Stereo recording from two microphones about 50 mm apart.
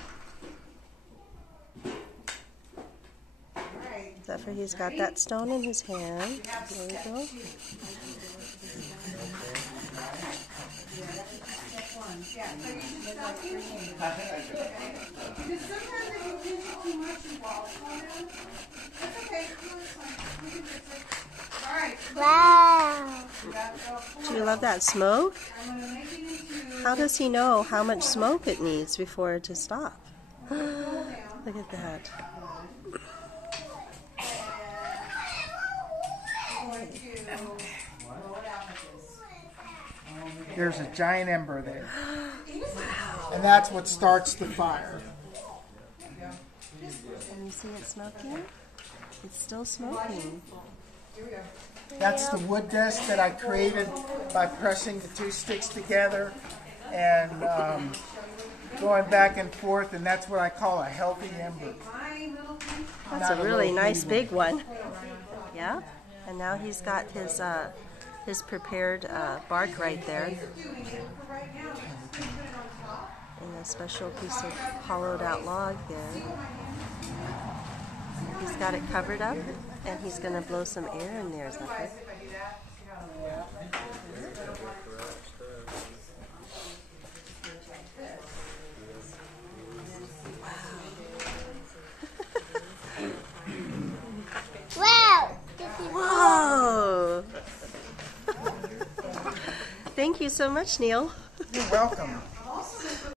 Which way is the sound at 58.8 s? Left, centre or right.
Centre.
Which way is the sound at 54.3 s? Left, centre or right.
Centre.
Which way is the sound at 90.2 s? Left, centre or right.
Centre.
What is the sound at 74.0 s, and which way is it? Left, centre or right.
A woman's voice, centre.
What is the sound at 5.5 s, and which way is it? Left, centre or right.
Wood, centre.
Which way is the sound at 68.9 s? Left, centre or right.
Left.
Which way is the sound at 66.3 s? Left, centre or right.
Left.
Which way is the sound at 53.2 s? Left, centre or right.
Centre.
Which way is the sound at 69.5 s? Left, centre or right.
Left.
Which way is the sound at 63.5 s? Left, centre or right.
Left.